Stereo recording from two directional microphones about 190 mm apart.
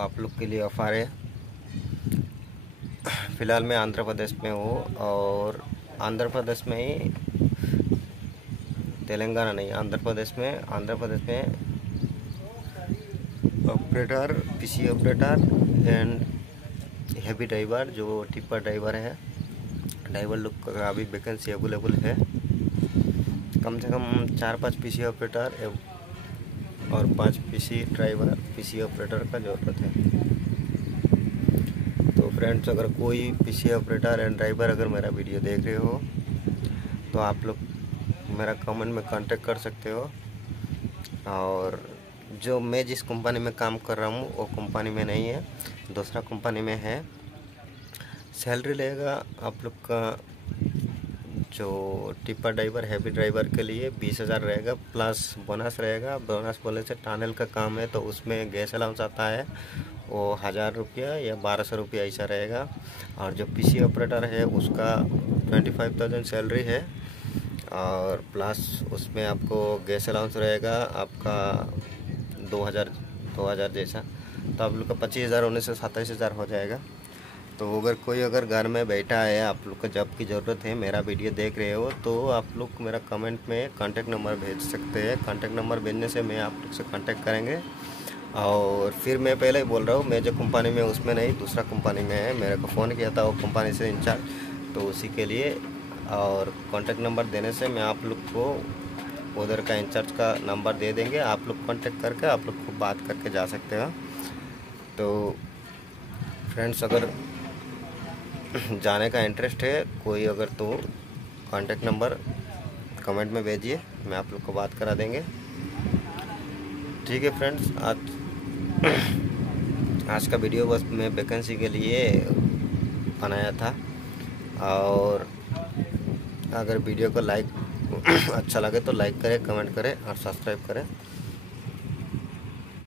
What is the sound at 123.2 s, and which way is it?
Speech, centre (ahead or behind).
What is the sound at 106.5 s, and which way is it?
Speech, centre (ahead or behind).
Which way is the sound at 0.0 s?
5° right (ahead or behind).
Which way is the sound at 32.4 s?
5° right (ahead or behind).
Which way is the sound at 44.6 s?
Centre (ahead or behind).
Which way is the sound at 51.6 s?
5° left (ahead or behind).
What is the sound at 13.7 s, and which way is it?
Speech, centre (ahead or behind).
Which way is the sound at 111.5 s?
Centre (ahead or behind).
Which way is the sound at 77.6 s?
20° left (ahead or behind).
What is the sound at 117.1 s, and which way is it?
Speech, centre (ahead or behind).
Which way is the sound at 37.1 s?
Centre (ahead or behind).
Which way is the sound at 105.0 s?
5° right (ahead or behind).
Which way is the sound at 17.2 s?
5° right (ahead or behind).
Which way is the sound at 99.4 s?
5° right (ahead or behind).